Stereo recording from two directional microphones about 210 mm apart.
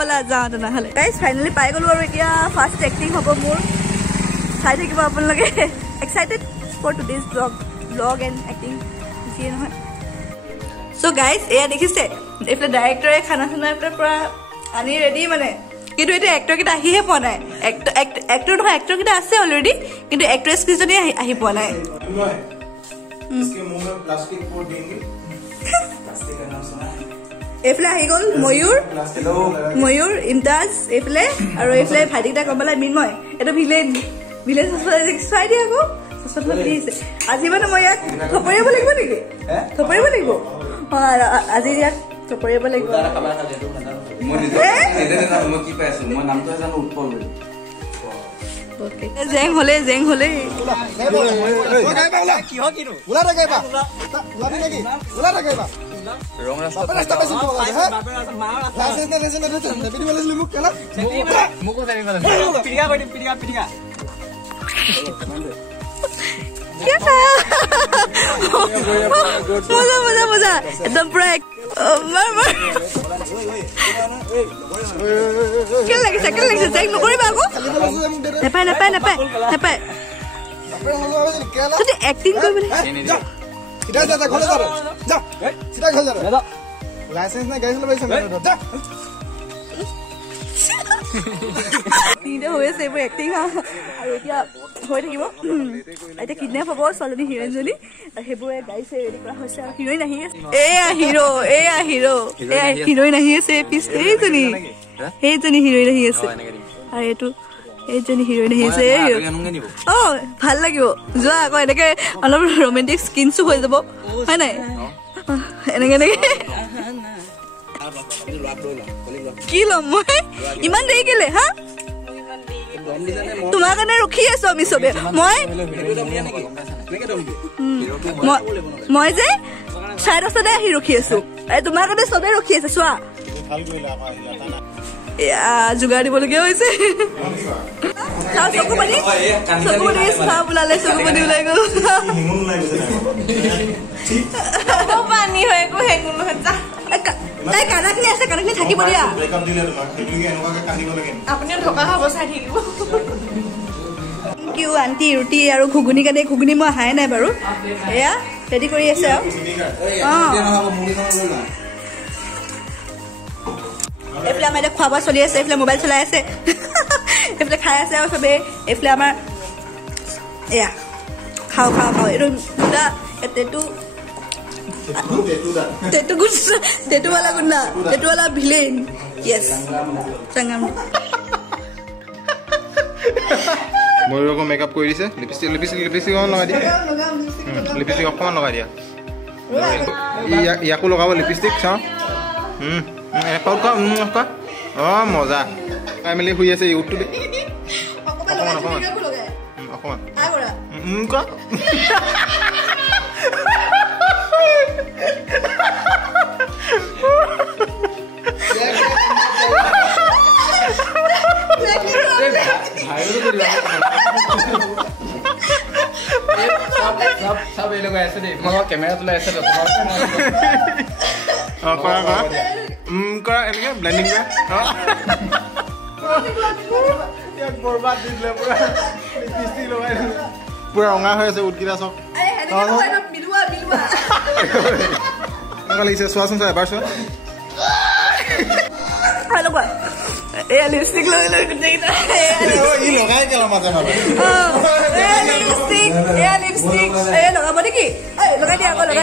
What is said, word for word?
বলা যাওঁ তেনেহ'লে গাইজ ফাইনেলি পাই গ'লো আৰু এতিয়া ফাৰ্ষ্ট এক্টিং হ'ব মোৰ চাই থাকিব আপোনালোকে excited for today's blog blog and acting যিয়ে নহয় চ' গাইজ এয়া দেখিছে এইফালে ডাইৰেক্টৰে খানা চানা এইফালে পূৰা আনি ৰেডি মানে কিন্তু এতিয়া এক্টৰকেইটা আহিহে পোৱা নাই এক্টৰ নহয় এক্টৰকেইটা আছে অলৰেডি কিন্তু এক্ট্ৰেছ কেইজনী আহি পোৱা নাই এইফালে আহি গ'ল ময়ূৰ ময়ূৰ ইমতাজ এইফালে আৰু এইফালে ভাইটিকেইটা কমলা মিনময় এইটো ভিলেন ভিলেন চাই দিয়ে আকৌ আজি মানে মই ইয়াক থপৰিয়াব লাগিব নেকি থপৰিয়াব লাগিব আজি ইয়াক থপৰিয়াব লাগিব জেং হলে জেং হলে ৰং ৰাস্তা মজা মজা মজা একদম পুৰা কেলে লাগিছে কেলে লাগিছে জেং নকৰিবা আকৌ নাপায় নাপায় নাপায় নাপায় যদি এক্টিং কৰিবলৈ সিধা যা ঘৰলৈ যা যা সিধা ঘৰলৈ যা লাইসেন্স নাই গাড়ী চলাব পাৰিছ যা তিনিটা হৈ আছে এইবোৰ এক্টিং আৰু এতিয়া হৈ থাকিব এতিয়া কিডনেপ হ'ব ছোৱালীজনী হিৰইনজনী সেইবোৰে গাড়ীছে ৰেডি কৰা হৈছে আৰু হিৰইন আহি আছে এয়া হিৰো এয়া হিৰো এয়া হিৰইন আহি আছে পিছ এইজনী সেইজনী হিৰইন আহি আছে আৰু এইটো এইজনী হিৰইন আহি আছে অ ভাল লাগিব যোৱা আকৌ এনেকে অলপ ৰোমেণ্টিক স্কিনছো হৈ যাব হয় নাই এনেকে এনেকে কি ল'ম মই ইমান দেৰি কেলে হা তোমাৰ কাৰণে ৰখি আছো আমি চবে মই মই যে চাৰে দহটাতে আহি ৰখি আছো তোমাৰ কাৰণে চবে ৰখি আছে চোৱা যোগাৰ দিবলগীয়া হৈছে চকু পানী চকু পানী চাপ ওলালে চকু পানী ওলাই গ'ল পানী হয় একো হেঙুল তাই কানাকনি আছে কানাকনি থাকিব দিয়া আপুনিও ঢকা খাব চাই থাকিব কিউ আন্টি ৰুটি আৰু ঘুগুনি কাৰণে ঘুগুনি মই হাই নাই বাৰু এয়া ৰেডি কৰি আছে আৰু এইফালে আমাৰ এতিয়া খোৱা বোৱা চলি আছে এইফালে মোবাইল চলাই আছে এইফালে খাই আছে আৰু চবেই এইফালে আমাৰ এয়া খাওঁ খাওঁ খাওঁ এইটো গুণ্ডা এইটো টেটু গুণ্ডা টেটুৱালা গুণ্ডা টেটুৱালা ভিলেন য়েছ সংগ্ৰাম মই ৰকম মেকআপ কৰি দিছে লিপষ্টিক লিপষ্টিক লিপষ্টিক অন লগাই দিয়া লিপষ্টিক অকমান লগাই দিয়া ইয়াকো লগাব লিপষ্টিক চাওঁ অ মজা খাই মেলি শুই আছে ইউটিউব অকমান অকমান অকমান কেমেৰা তোলাই আছে কৰা এনেকে ব্লেন্ডিং কৰা বৰবাদ দি দিলে পুৰা লিপষ্টিক লগাই দিলে পুৰা ৰঙা হৈ আছে উটকিটা চক লাগিছে চোৱাচোন চাই এবাৰ চোৱা এয়া লিপষ্টিক লৈ লৈ লগাই দিলা মাজে মাজে লিপষ্টিক এয়া লিপষ্টিক লগাব নেকি লগাই দিয়া আকৌ লগাই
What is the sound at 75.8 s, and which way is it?
Speech, 5° left (ahead or behind).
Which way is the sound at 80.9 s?
40° right (ahead or behind).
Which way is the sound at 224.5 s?
5° left (ahead or behind).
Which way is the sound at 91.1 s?
55° right (ahead or behind).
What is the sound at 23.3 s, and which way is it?
A woman's voice, 5° right (ahead or behind).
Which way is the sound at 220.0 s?
5° left (ahead or behind).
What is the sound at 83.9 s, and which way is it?
Speech, 35° right (ahead or behind).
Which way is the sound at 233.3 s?
50° left (ahead or behind).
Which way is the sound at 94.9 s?
5° left (ahead or behind).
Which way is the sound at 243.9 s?
5° right (ahead or behind).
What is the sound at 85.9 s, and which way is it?
Speech, 20° right (ahead or behind).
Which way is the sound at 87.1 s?
35° right (ahead or behind).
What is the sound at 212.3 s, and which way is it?
Chuckle, 45° left (ahead or behind).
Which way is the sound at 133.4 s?
35° right (ahead or behind).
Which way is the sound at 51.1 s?
45° right (ahead or behind).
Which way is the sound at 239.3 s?
10° right (ahead or behind).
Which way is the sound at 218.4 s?
5° left (ahead or behind).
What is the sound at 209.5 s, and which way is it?
Snicker, centre (ahead or behind).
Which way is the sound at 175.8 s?
25° right (ahead or behind).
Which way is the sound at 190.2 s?
5° left (ahead or behind).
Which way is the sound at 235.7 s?
15° left (ahead or behind).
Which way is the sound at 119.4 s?
Centre (ahead or behind).